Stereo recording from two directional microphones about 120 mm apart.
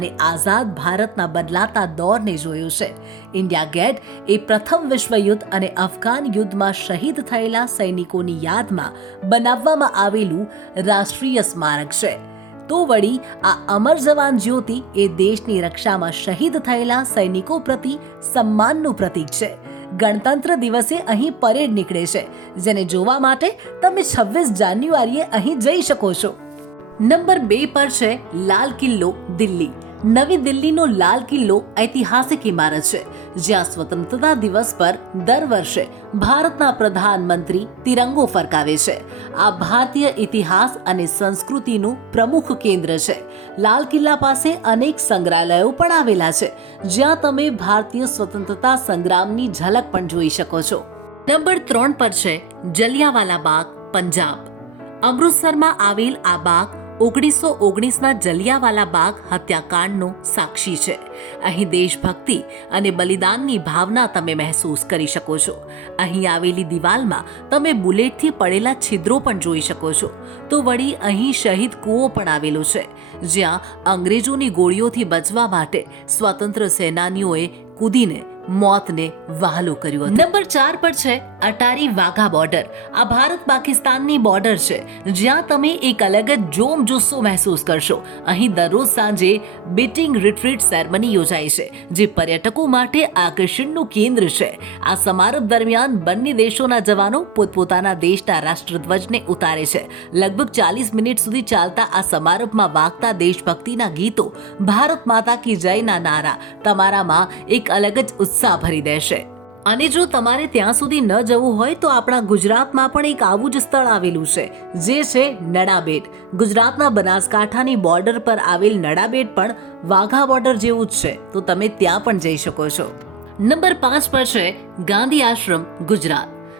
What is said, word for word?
અને આઝાદ ભારતના બદલાતા દોરને જોયું છે. ઇન્ડિયા ગેટ એ પ્રથમ વિશ્વયુદ્ધ અને અફઘાન યુદ્ધમાં શહીદ થયેલા સૈનિકોની યાદમાં બનાવવામાં આવેલું રાષ્ટ્રીય સ્મારક છે. તો વળી આ અમર જવાન જ્યોતિ એ દેશની રક્ષામાં શહીદ થયેલા સૈનિકો પ્રતિ સન્માનનું પ્રતીક છે. ગણતંત્ર દિવસે અહીં પરેડ નીકળે છે, જેને જોવા માટે તમે છવ્વીસ જાન્યુઆરીએ અહીં જઈ શકો છો. નંબર બે પર છે લાલ કિલ્લો, દિલ્હી. નવી દિલ્હીનો લાલ કિલ્લો ઐતિહાસિક ઇમારત છે, જ્યાં સ્વતંત્રતા દિવસ પર દર વર્ષે ભારતના પ્રધાનમંત્રી તિરંગો ફરકાવે છે. આ ભારતીય ઇતિહાસ અને સંસ્કૃતિનું પ્રમુખ કેન્દ્ર છે. લાલ કિલ્લા પાસે અનેક સંગ્રહાલયો પણ આવેલા છે, જ્યાં તમે ભારતીય સ્વતંત્રતા સંગ્રામની ઝલક પણ જોઈ શકો છો. નંબર ત્રણ પર છે જલિયાવાલા બાગ, પંજાબ. અમૃતસરમાં આવેલ આ બાગ ઓગણીસો ઓગણીસના જલિયાવાલા બાગ હત્યાકાંડનો સાક્ષી છે. અહીં દેશભક્તિ અને બલિદાનની ભાવના તમે મહેસૂસ કરી શકો છો. અહીં આવેલી દિવાલમાં તમે બુલેટથી પડેલા છિદ્રો પણ જોઈ શકો છો. તો વળી અહીં શહીદ કૂવો પણ આવેલો છે, જ્યાં અંગ્રેજોની ગોળીઓથી બચવા માટે સ્વાતંત્ર્ય સેનાનીઓએ કૂદીને મોતને વહાલું કર્યું. નંબર ચાર પર છે અટારી વાઘા બોર્ડર. આ ભારત પાકિસ્તાનની બોર્ડર છે, જ્યાં તમે એક અલગ જ જોમ જુસ્સો મહેસૂસ કરશો. અહીં દરરોજ સાંજે બીટિંગ રિટ્રીટ સેરેમની યોજાય છે, જે પર્યટકો માટે આકર્ષણનું કેન્દ્ર છે. આ સમારંભ દરમિયાન બંને દેશોના જવાનો પોતપોતાના દેશના રાષ્ટ્રધ્વજને ઉતારે છે. લગભગ ચાલીસ મિનિટ સુધી ચાલતા આ સમારંભમાં વાગતા દેશભક્તિના ગીતો, ભારત માતા કી જયના નારા તમારામાં એક અલગ જ ઉત્સાહ ભરી દેશે. અને જો તમારે ત્યાં સુધી ન જવું હોય તો આપણા ગુજરાતમાં પણ એક આવું જ સ્થળ આવેલું છે, જે છે નડાબેટ. ગુજરાતના બનાસકાંઠાની બોર્ડર પર આવેલ નડાબેટ પણ વાઘા બોર્ડર જેવું જ છે, તો તમે ત્યાં પણ જઈ શકો છો. નંબર પાંચ પર છે ગાંધી આશ્રમ, ગુજરાત.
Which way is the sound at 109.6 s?
65° right (ahead or behind).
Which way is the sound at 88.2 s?
55° right (ahead or behind).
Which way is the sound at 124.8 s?
50° right (ahead or behind).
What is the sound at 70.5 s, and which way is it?
Speech, 50° right (ahead or behind).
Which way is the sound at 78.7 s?
50° right (ahead or behind).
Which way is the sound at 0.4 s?
45° right (ahead or behind).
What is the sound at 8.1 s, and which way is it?
Speech, 50° right (ahead or behind).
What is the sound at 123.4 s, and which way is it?
A woman's voice, 55° right (ahead or behind).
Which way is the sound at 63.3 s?
50° right (ahead or behind).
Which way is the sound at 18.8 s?
45° right (ahead or behind).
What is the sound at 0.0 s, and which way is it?
Speech, 35° right (ahead or behind).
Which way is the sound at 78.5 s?
30° right (ahead or behind).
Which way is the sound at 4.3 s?
30° right (ahead or behind).